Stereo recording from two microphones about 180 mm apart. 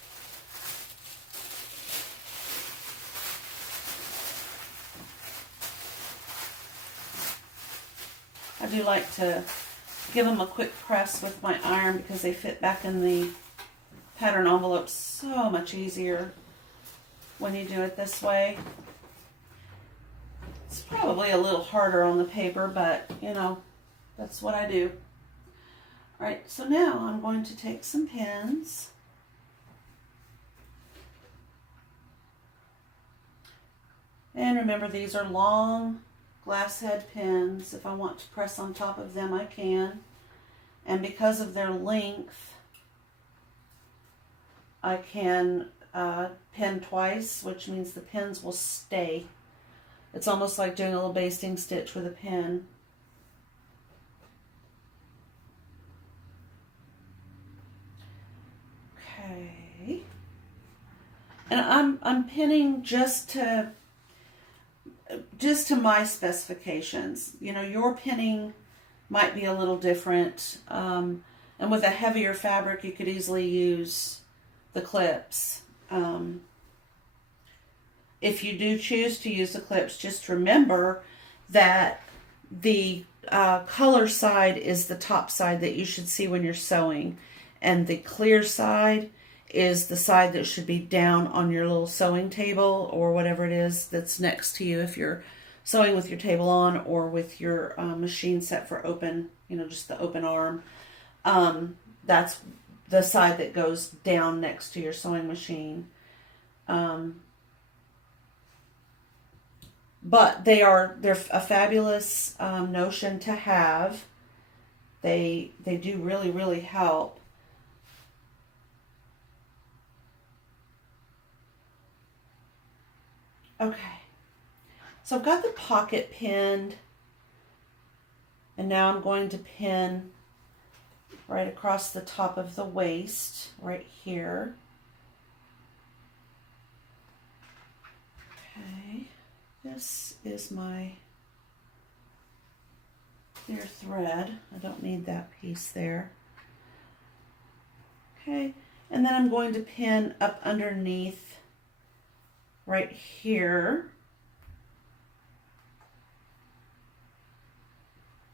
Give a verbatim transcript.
I do like to give them a quick press with my iron because they fit back in the pattern envelope so much easier when you do it this way. It's probably a little harder on the paper, but you know, that's what I do. All right, so now I'm going to take some pins. And remember, these are long glass head pins. If I want to press on top of them, I can. And because of their length, I can uh, pin twice, which means the pins will stay. It's almost like doing a little basting stitch with a pin. Okay. And I'm I'm pinning just to just to my specifications. You know, your pinning might be a little different. Um, and with a heavier fabric, you could easily use the clips. Um, if you do choose to use the clips, just remember that the uh, color side is the top side that you should see when you're sewing. And the clear side is the side that should be down on your little sewing table or whatever it is that's next to you if you're sewing with your table on or with your uh, machine set for open, you know, just the open arm. Um, that's the side that goes down next to your sewing machine. Um, but they are, they're a fabulous um, notion to have. They, they do really, really help. Okay, so I've got the pocket pinned, and now I'm going to pin right across the top of the waist, right here. Okay, this is my clear thread. I don't need that piece there. Okay, and then I'm going to pin up underneath right here.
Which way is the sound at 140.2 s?
40° left (ahead or behind).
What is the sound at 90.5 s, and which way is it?
Speech, 50° left (ahead or behind).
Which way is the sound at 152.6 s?
50° left (ahead or behind).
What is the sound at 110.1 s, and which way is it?
Speech, 45° left (ahead or behind).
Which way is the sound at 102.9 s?
45° left (ahead or behind).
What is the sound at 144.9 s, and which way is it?
Speech, 50° left (ahead or behind).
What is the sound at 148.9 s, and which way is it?
Speech, 45° left (ahead or behind).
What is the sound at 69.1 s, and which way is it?
Speech, 35° left (ahead or behind).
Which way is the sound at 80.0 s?
45° left (ahead or behind).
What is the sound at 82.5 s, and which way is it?
A woman's voice, 50° left (ahead or behind).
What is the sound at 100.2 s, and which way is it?
Speech, 40° left (ahead or behind).